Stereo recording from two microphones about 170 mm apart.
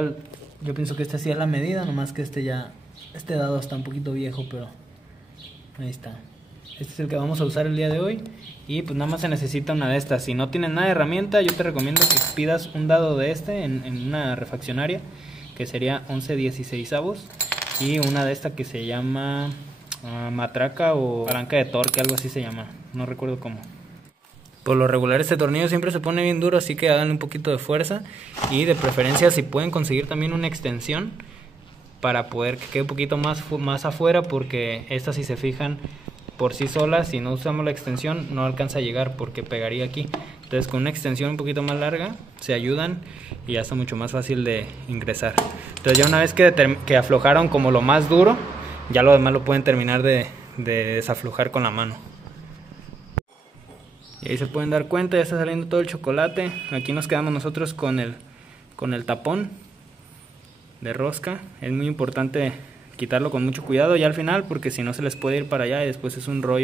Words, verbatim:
Yo pienso que este sí es la medida, nomás que este ya, este dado está un poquito viejo, pero ahí está. Este es el que vamos a usar el día de hoy. Y pues nada más se necesita una de estas. Si no tienes nada de herramienta, yo te recomiendo que pidas un dado de este en, en una refaccionaria, que sería once dieciseisavos. Y una de esta que se llama uh, matraca o palanca de torque, algo así se llama. No recuerdo cómo. Por lo regular este tornillo siempre se pone bien duro, así que háganle un poquito de fuerza. Y de preferencia si pueden conseguir también una extensión para poder que quede un poquito más, más afuera, porque estas, si se fijan por sí solas, si no usamos la extensión no alcanza a llegar porque pegaría aquí. Entonces con una extensión un poquito más larga se ayudan y ya está mucho más fácil de ingresar. Entonces ya una vez que, que aflojaron como lo más duro, ya lo demás lo pueden terminar de, de desaflojar con la mano. Y ahí se pueden dar cuenta, ya está saliendo todo el chocolate. Aquí nos quedamos nosotros con el, con el tapón de rosca. Es muy importante quitarlo con mucho cuidado ya al final, porque si no se les puede ir para allá y después es un rollo.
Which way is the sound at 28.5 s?
10° right (ahead or behind).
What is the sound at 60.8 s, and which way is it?
Speech, 5° right (ahead or behind).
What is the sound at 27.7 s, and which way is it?
Speech, 35° right (ahead or behind).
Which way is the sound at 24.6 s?
5° right (ahead or behind).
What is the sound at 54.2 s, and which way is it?
A man's voice, centre (ahead or behind).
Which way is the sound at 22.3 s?
5° right (ahead or behind).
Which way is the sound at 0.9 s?
5° right (ahead or behind).